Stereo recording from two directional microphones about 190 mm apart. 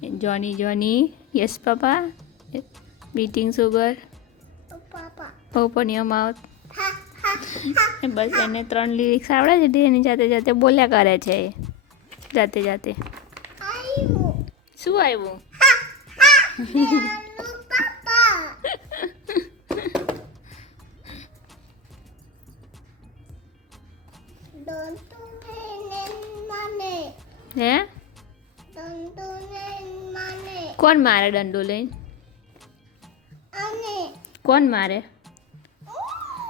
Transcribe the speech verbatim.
Johnny, Johnny. Yes, Papa. Eating sugar. Papa. Open your mouth. બસ એને ત્રણ lyrics આવડે છે એની જાતે જાતે બોલ્યા કરે છે જાતે જાતે. શું આવ્યું? હે કોણ મારે દંડો લઈને? કોણ મારે?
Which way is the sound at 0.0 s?
40° left (ahead or behind).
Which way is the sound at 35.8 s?
Centre (ahead or behind).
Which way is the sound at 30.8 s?
50° left (ahead or behind).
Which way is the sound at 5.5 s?
50° left (ahead or behind).